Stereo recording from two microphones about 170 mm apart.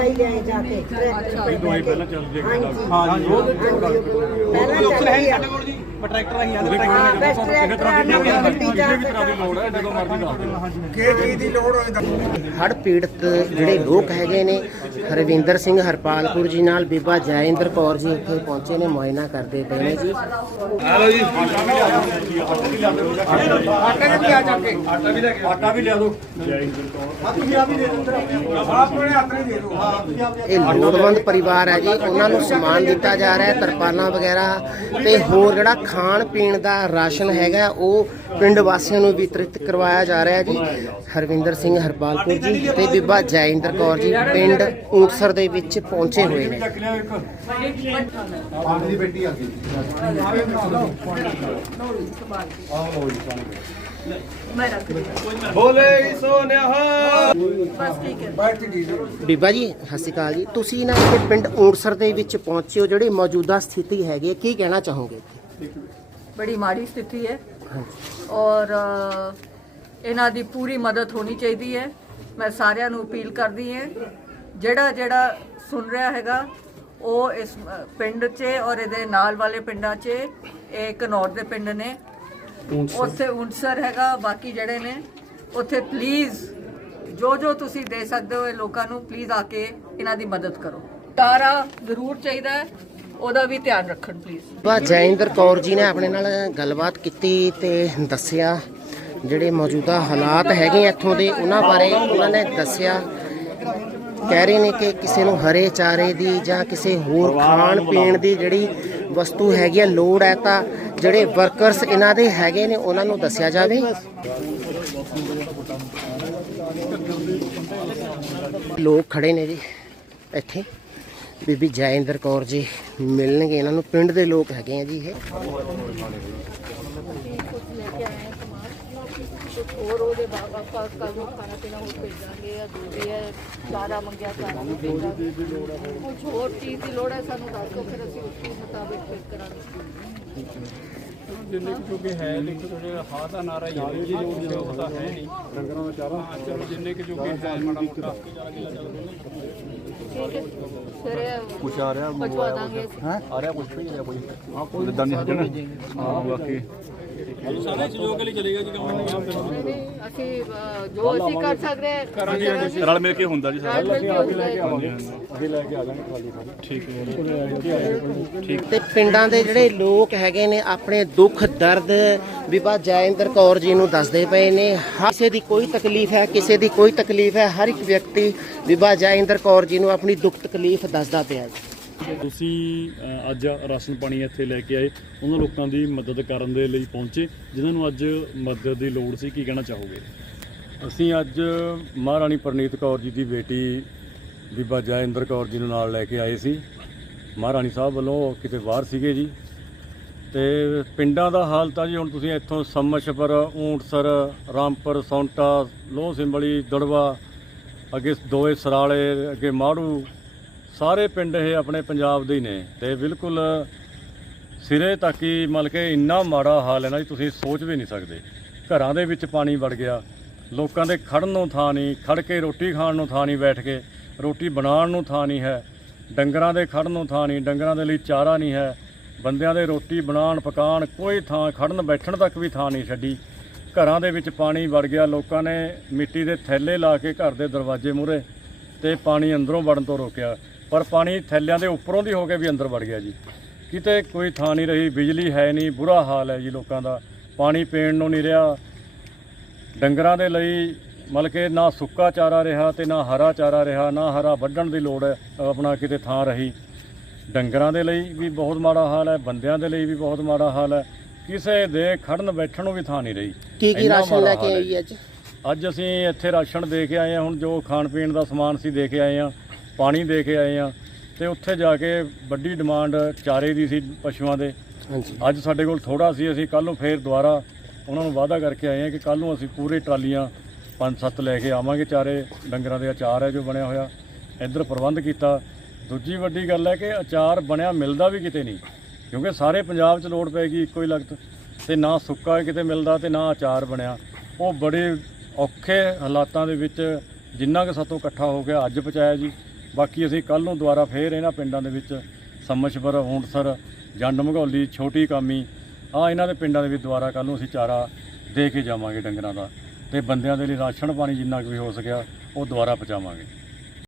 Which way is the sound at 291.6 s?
5° right (ahead or behind).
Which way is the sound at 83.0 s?
15° right (ahead or behind).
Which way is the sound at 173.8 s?
20° right (ahead or behind).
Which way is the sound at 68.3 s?
5° left (ahead or behind).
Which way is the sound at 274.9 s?
25° right (ahead or behind).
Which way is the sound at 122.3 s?
30° right (ahead or behind).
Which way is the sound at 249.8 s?
10° right (ahead or behind).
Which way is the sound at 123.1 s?
15° right (ahead or behind).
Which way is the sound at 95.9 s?
5° left (ahead or behind).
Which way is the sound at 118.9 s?
10° right (ahead or behind).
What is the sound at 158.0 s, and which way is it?
Speech, 30° right (ahead or behind).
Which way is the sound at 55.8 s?
60° right (ahead or behind).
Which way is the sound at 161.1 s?
10° left (ahead or behind).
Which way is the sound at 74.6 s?
5° left (ahead or behind).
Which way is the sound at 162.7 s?
35° right (ahead or behind).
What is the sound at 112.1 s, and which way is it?
Speech, 20° right (ahead or behind).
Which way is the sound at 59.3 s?
30° right (ahead or behind).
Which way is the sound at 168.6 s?
30° right (ahead or behind).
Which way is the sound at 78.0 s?
10° left (ahead or behind).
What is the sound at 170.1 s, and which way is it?
Speech, 35° right (ahead or behind).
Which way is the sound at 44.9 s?
25° right (ahead or behind).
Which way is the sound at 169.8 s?
55° right (ahead or behind).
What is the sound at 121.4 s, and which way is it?
Speech, 15° right (ahead or behind).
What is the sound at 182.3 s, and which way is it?
Speech, 50° left (ahead or behind).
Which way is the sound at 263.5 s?
25° right (ahead or behind).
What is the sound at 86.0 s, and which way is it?
A man's voice, 15° right (ahead or behind).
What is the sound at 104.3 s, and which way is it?
Speech, 10° right (ahead or behind).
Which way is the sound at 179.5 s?
10° right (ahead or behind).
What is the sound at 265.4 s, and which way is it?
Speech, 5° right (ahead or behind).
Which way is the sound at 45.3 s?
5° right (ahead or behind).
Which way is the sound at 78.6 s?
15° right (ahead or behind).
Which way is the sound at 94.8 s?
20° right (ahead or behind).